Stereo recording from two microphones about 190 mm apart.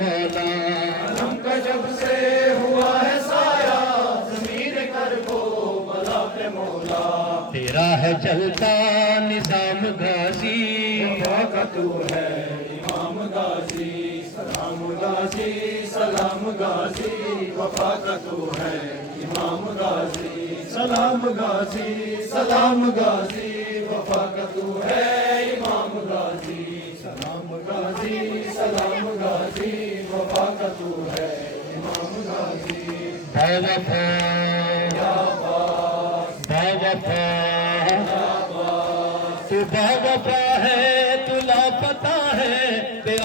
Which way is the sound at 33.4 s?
55° left (ahead or behind).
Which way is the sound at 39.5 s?
50° left (ahead or behind).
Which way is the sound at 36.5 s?
50° left (ahead or behind).